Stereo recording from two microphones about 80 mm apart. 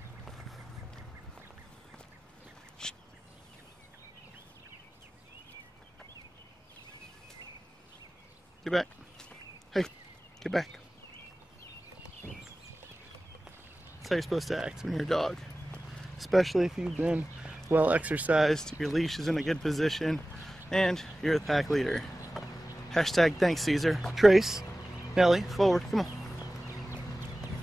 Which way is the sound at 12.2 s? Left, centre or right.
Left.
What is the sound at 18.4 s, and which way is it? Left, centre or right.
Speech, centre.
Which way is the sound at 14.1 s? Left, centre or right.
Centre.